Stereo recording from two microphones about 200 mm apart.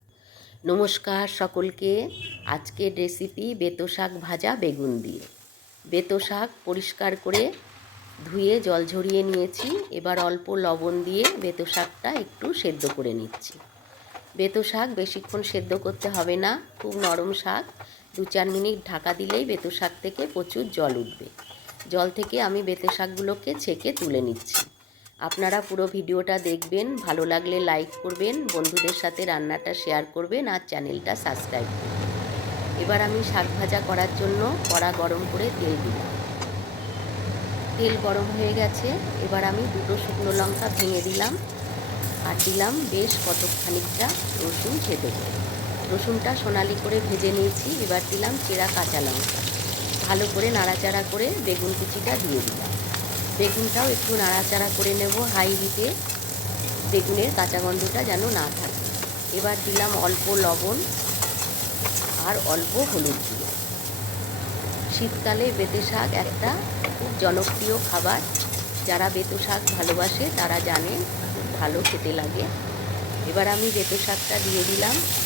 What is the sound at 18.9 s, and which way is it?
Speech, 15° left (ahead or behind).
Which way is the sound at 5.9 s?
20° left (ahead or behind).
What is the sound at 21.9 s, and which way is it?
Speech, 15° left (ahead or behind).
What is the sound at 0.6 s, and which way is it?
Speech, 20° left (ahead or behind).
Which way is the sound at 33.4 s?
20° left (ahead or behind).